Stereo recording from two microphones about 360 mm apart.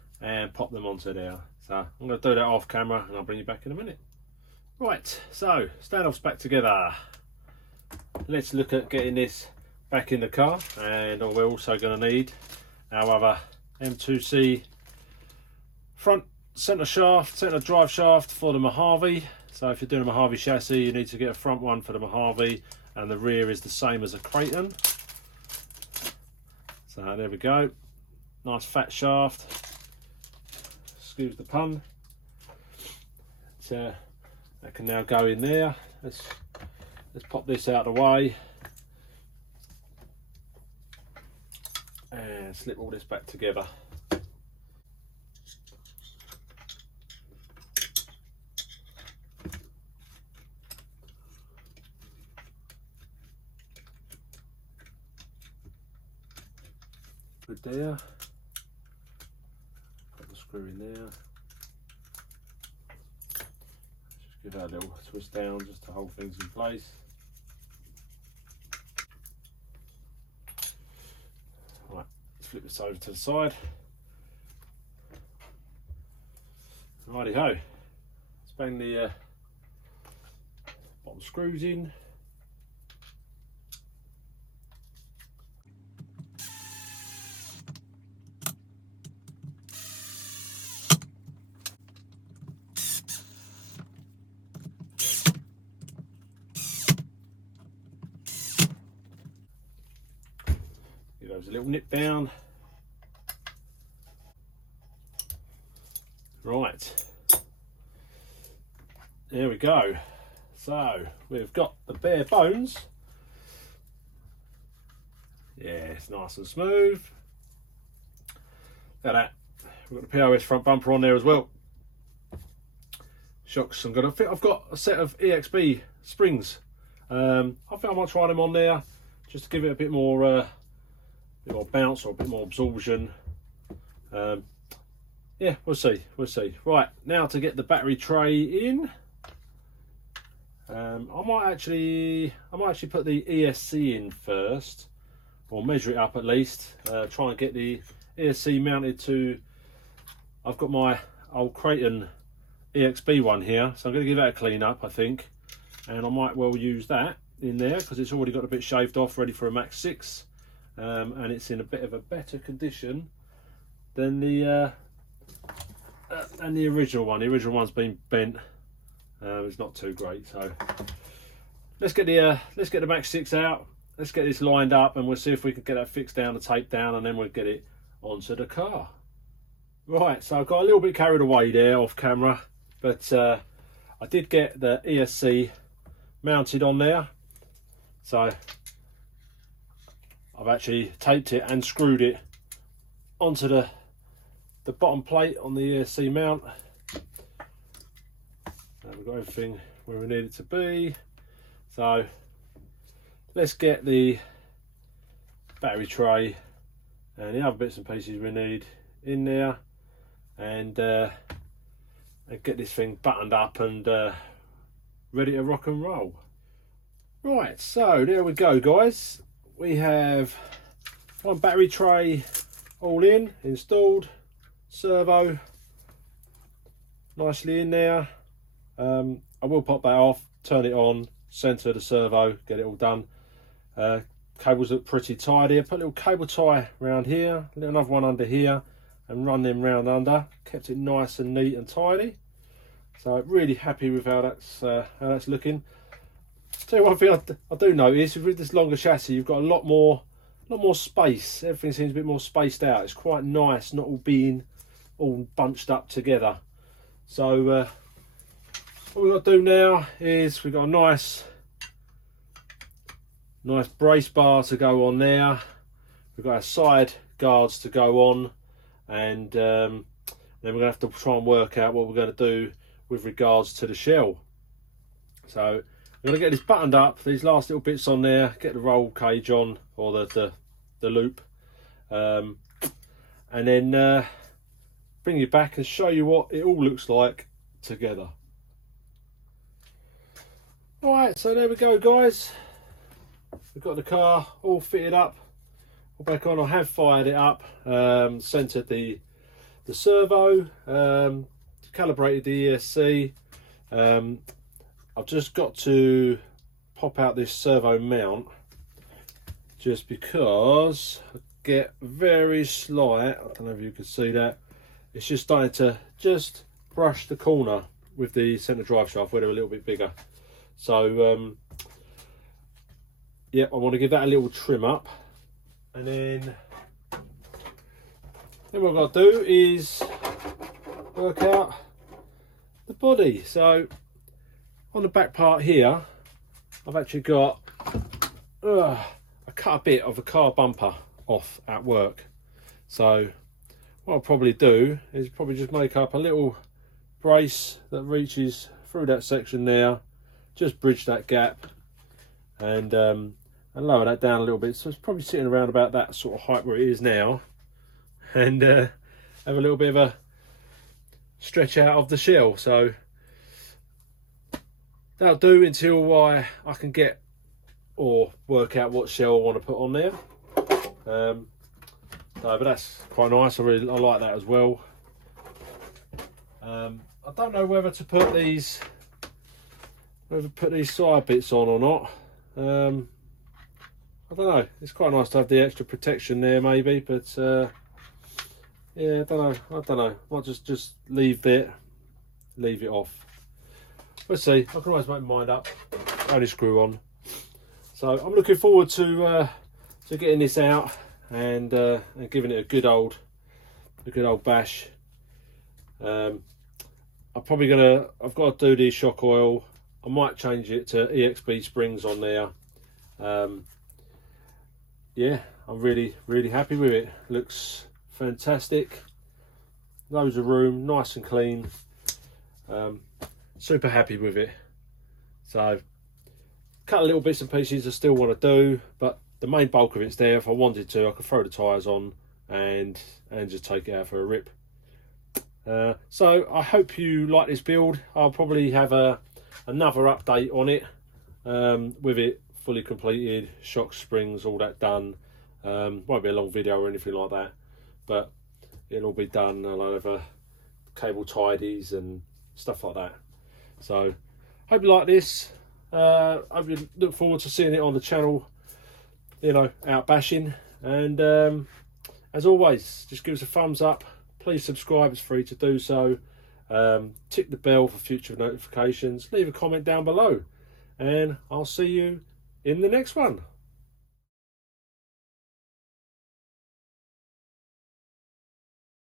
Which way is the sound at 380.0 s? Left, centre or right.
Right.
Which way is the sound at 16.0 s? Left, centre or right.
Centre.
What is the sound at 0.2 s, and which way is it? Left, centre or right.
Speech, right.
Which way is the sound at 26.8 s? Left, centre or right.
Right.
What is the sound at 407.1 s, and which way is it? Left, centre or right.
Speech, right.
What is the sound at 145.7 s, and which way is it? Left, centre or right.
Speech, centre.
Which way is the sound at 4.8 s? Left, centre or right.
Right.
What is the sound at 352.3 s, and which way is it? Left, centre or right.
Speech, right.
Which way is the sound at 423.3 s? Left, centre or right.
Right.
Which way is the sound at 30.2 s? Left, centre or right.
Centre.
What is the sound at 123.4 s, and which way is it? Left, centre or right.
Speech, right.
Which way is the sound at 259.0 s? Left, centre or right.
Right.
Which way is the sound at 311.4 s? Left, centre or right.
Right.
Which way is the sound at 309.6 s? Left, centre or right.
Centre.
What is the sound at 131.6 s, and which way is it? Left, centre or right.
Speech, centre.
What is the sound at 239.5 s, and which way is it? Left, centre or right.
Speech, centre.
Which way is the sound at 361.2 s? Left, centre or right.
Right.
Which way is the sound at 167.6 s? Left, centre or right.
Right.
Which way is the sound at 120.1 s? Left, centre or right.
Right.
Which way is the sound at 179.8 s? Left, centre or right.
Right.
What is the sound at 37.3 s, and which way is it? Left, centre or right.
Speech, centre.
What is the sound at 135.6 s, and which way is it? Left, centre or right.
Speech, centre.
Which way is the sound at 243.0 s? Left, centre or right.
Centre.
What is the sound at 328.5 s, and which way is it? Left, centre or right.
Speech, right.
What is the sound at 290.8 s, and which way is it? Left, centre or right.
Speech, right.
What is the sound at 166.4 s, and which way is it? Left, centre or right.
Speech, right.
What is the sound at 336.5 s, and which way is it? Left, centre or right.
Speech, centre.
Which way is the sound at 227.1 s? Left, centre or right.
Centre.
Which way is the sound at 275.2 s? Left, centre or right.
Right.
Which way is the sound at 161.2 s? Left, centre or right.
Centre.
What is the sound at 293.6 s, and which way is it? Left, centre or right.
Speech, centre.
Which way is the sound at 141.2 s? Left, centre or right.
Right.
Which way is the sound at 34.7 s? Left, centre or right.
Centre.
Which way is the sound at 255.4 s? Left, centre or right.
Centre.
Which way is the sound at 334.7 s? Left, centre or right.
Right.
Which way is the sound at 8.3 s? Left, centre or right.
Centre.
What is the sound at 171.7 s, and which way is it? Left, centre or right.
Speech, right.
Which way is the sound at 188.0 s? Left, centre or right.
Right.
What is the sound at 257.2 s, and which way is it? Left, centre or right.
Speech, right.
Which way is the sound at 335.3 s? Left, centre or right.
Centre.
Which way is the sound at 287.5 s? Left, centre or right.
Right.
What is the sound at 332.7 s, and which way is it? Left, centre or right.
Speech, centre.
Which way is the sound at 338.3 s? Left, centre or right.
Centre.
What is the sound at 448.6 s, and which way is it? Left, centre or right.
Speech, right.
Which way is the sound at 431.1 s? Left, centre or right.
Right.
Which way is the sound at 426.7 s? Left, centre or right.
Centre.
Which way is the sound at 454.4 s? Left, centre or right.
Right.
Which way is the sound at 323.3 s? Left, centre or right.
Centre.